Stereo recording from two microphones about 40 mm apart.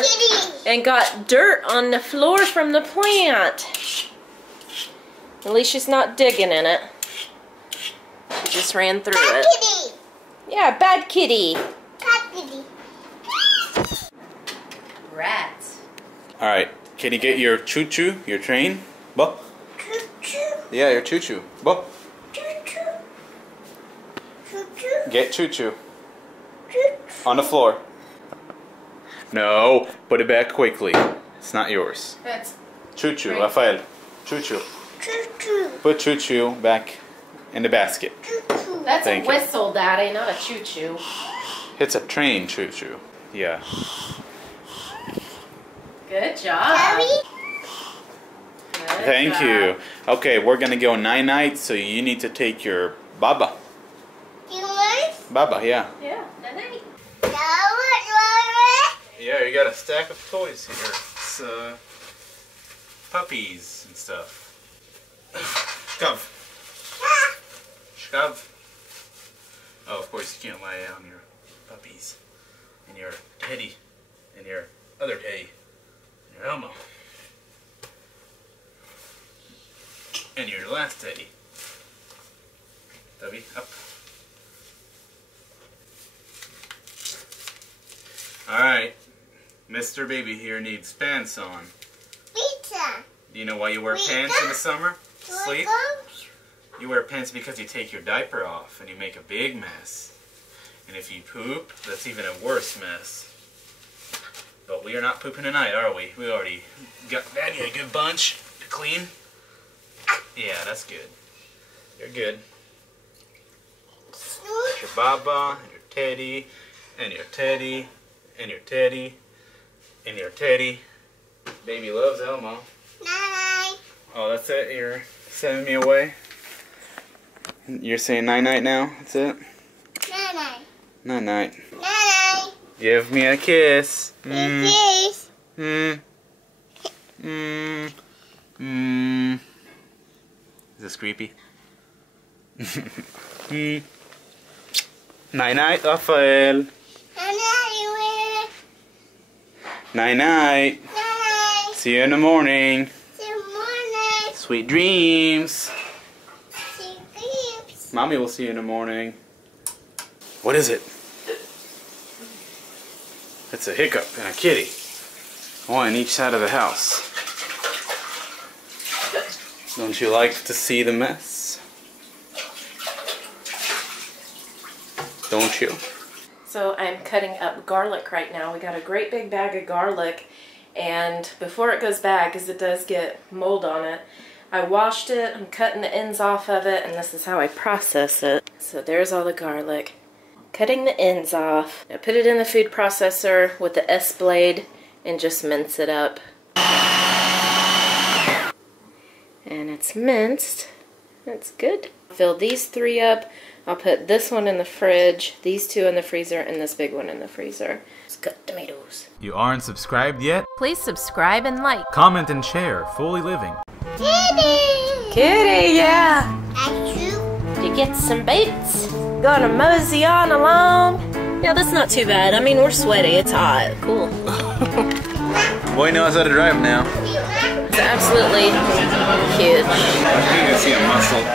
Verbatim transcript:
and got dirt on the floor from the plant. At least she's not digging in it. She just ran through bad it. Kitty. Yeah, bad kitty. Bad kitty. Rats. All right, can you get your choo-choo, your train? Bo? Choo-choo. Yeah, your choo-choo. Bo? Choo-choo. Choo-choo. Get choo-choo. Choo-choo. On the floor. No, put it back quickly. It's not yours. That's choo-choo, Rafael. Choo-choo. Choo-choo. Put choo-choo back in the basket. Choo-choo. That's Thank a whistle, you. Daddy, not a choo-choo. It's a train choo-choo. Yeah. Good job. Good Thank job. you. Okay, we're gonna go night-night, so you need to take your baba. Yours? Baba, yeah. Yeah, night-night. Yeah, you got a stack of toys here. It's uh, puppies and stuff. Shkav. Shkav. Oh, of course you can't lie on your puppies. And your teddy. And your other teddy. And your Elmo. And your last teddy. Tubby, up. Alright. Mister Baby here needs pants on. Pizza. Do you know why you wear Pizza. pants in the summer? Sleep? You wear pants because you take your diaper off and you make a big mess. And if you poop, that's even a worse mess. But we are not pooping tonight, are we? We already got Daddy a good bunch to clean. Yeah, that's good. You're good. Your Baba, and your Teddy, and your Teddy, and your Teddy, and your Teddy. Baby loves Elmo. Night. Oh, that's it? You're sending me away? You're saying night-night now? That's it? Night-night. Night-night. Night-night. Give me a kiss. Mm. Kiss. Mm. Mm. Mm. Is this creepy? mm. Night-night, Rafael. Night-night. Night-night. Night-night. See you in the morning. See you in the morning. Sweet dreams. Sweet dreams. Mommy will see you in the morning. What is it? It's a hiccup and a kitty. One on each side of the house. Don't you like to see the mess? Don't you? So I'm cutting up garlic right now. We got a great big bag of garlic, and before it goes bad, because it does get mold on it, I washed it, I'm cutting the ends off of it, and this is how I process it. So there's all the garlic. Cutting the ends off. I put it in the food processor with the S-blade and just mince it up. And it's minced. That's good. Fill these three up. I'll put this one in the fridge, these two in the freezer, and this big one in the freezer. Let's cut tomatoes. You aren't subscribed yet? Please subscribe and like. Comment and share. Fully Living. Kitty! Kitty, yeah! And you? To get some boots. Gonna mosey on along. Yeah, that's not too bad. I mean, we're sweaty. It's hot. Cool. Boy knows how to drive now. It's absolutely huge. I think I see a muscle.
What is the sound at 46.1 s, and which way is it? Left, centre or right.
Speech, centre.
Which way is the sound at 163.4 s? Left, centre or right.
Centre.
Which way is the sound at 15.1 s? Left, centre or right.
Centre.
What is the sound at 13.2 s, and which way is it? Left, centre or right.
Cat, centre.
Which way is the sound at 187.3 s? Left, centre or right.
Centre.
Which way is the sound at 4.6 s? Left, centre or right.
Centre.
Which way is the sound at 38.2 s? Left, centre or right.
Centre.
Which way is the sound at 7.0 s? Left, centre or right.
Centre.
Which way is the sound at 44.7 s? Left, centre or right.
Centre.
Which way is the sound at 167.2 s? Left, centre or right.
Centre.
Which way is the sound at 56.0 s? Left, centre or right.
Centre.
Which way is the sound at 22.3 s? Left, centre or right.
Centre.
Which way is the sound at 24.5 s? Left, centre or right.
Right.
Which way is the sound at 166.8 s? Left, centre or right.
Centre.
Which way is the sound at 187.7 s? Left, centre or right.
Left.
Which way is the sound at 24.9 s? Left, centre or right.
Centre.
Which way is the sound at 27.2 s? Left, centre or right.
Centre.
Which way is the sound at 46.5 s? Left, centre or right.
Centre.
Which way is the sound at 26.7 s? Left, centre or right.
Centre.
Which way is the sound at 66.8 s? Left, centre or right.
Centre.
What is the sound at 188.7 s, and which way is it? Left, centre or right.
A woman's voice, centre.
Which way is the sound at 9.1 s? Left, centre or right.
Centre.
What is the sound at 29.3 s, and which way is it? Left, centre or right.
Speech, centre.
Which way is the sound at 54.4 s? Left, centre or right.
Centre.